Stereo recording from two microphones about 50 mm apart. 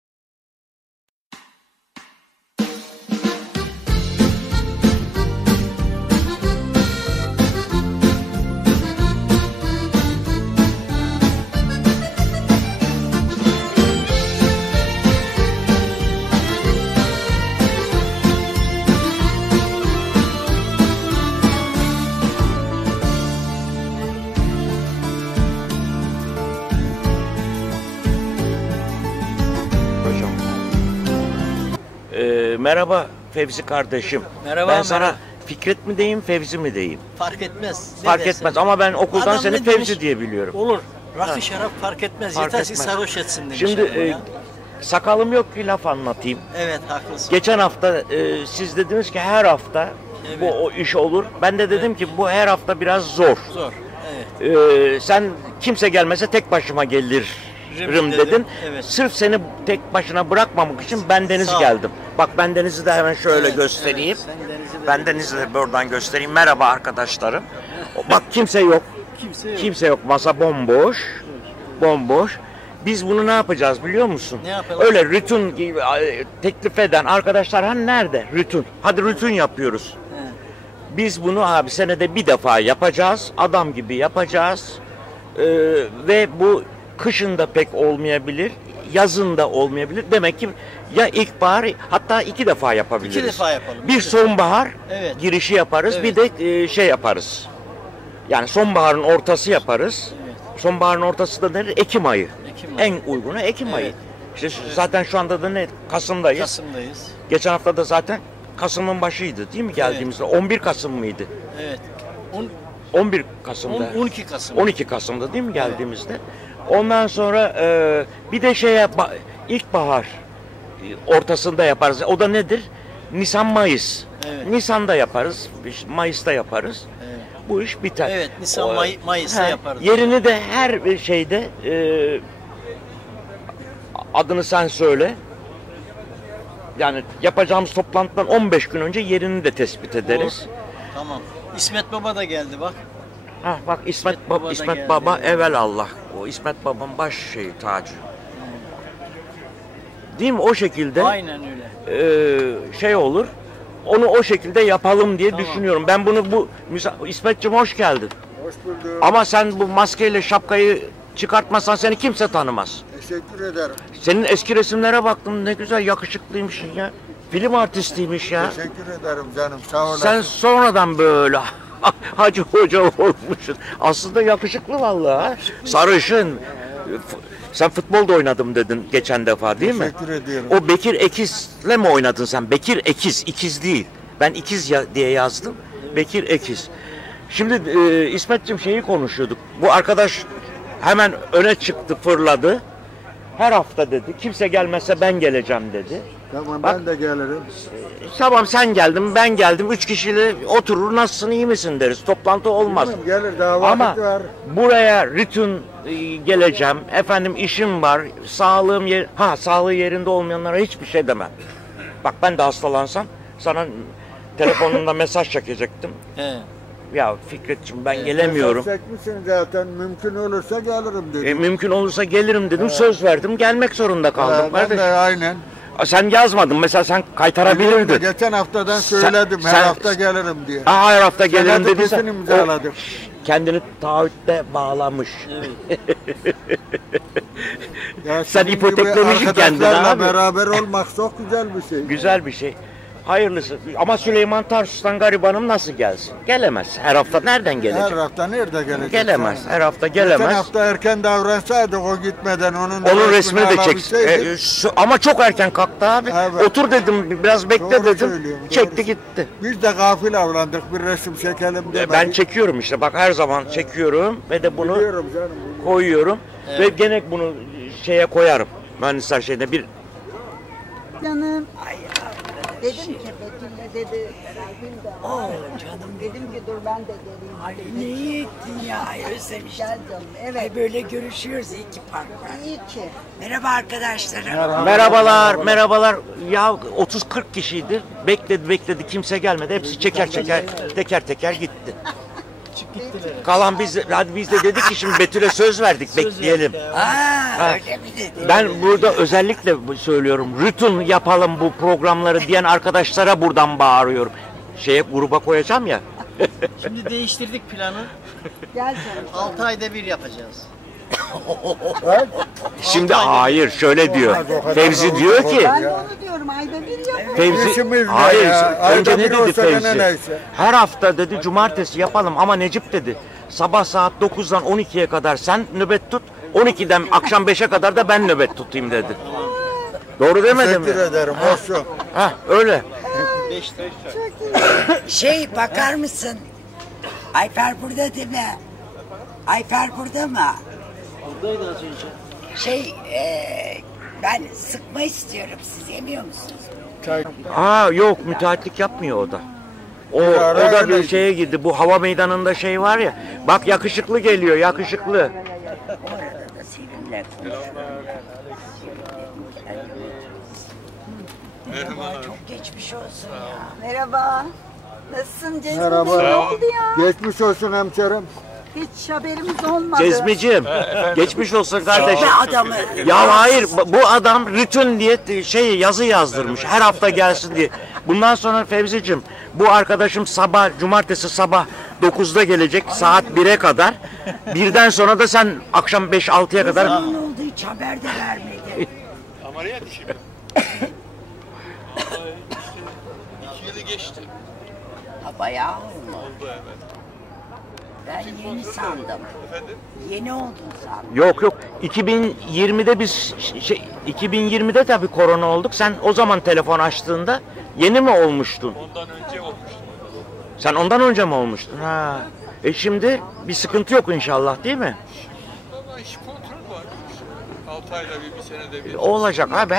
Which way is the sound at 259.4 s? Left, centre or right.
Centre.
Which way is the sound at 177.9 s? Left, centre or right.
Centre.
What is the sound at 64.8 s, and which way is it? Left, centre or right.
A man's voice, centre.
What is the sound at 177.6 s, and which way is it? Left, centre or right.
A man's voice, centre.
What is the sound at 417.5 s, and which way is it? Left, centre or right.
Speech, centre.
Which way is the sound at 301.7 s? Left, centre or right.
Centre.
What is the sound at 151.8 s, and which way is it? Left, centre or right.
A man's voice, centre.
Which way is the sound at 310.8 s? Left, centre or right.
Right.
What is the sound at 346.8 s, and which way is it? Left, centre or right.
Speech, left.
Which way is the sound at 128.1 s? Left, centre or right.
Centre.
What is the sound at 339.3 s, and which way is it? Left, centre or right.
Speech, left.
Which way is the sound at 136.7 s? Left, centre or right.
Centre.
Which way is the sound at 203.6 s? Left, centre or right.
Left.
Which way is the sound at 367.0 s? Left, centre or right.
Left.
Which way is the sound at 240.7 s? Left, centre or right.
Left.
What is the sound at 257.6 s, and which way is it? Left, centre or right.
A man's voice, centre.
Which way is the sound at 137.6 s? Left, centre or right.
Left.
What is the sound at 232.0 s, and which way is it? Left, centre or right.
A man's voice, left.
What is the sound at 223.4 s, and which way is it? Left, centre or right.
Speech, centre.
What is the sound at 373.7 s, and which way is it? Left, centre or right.
A man's voice, centre.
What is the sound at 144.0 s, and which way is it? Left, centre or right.
Speech, centre.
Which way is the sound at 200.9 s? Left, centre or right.
Centre.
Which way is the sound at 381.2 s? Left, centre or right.
Centre.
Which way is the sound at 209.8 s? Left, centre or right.
Centre.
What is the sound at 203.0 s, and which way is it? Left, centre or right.
Speech, left.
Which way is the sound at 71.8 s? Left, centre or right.
Centre.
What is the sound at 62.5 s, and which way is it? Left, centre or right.
A man's voice, right.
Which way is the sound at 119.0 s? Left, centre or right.
Centre.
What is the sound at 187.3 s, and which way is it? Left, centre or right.
A man's voice, centre.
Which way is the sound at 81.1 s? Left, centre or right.
Centre.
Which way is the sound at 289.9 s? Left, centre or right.
Centre.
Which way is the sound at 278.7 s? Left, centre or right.
Centre.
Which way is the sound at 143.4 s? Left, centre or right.
Left.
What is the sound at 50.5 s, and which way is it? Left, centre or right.
Speech, left.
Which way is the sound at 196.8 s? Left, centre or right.
Left.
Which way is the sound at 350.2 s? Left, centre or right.
Left.